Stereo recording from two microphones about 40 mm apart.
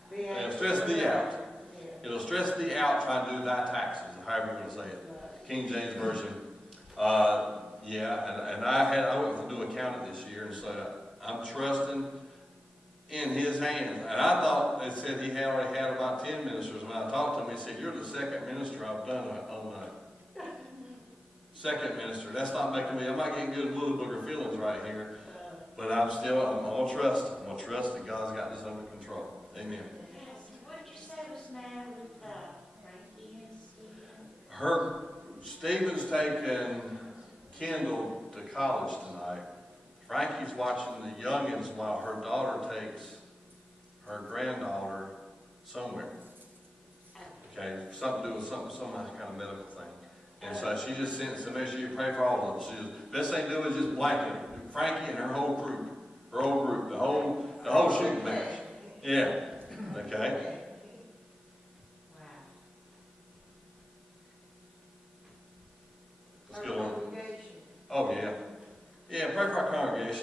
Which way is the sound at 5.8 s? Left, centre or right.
Centre.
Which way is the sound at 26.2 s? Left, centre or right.
Centre.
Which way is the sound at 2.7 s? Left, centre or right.
Centre.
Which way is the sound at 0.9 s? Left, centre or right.
Centre.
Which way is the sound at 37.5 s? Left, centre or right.
Left.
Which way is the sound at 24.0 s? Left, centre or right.
Centre.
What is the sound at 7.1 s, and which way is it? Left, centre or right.
Speech, left.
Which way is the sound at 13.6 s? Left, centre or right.
Centre.